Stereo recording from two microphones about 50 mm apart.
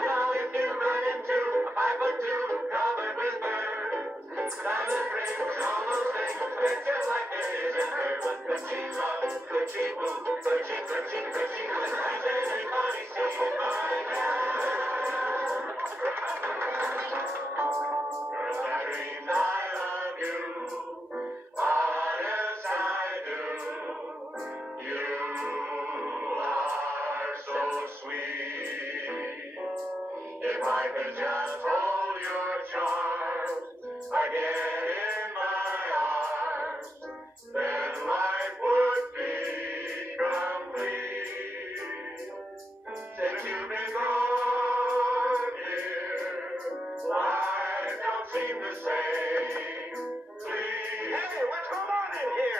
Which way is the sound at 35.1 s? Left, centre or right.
Right.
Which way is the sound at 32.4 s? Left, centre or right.
Right.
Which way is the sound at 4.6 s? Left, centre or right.
Right.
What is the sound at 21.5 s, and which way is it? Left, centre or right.
Choir, right.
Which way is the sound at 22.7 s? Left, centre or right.
Right.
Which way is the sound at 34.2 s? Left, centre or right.
Right.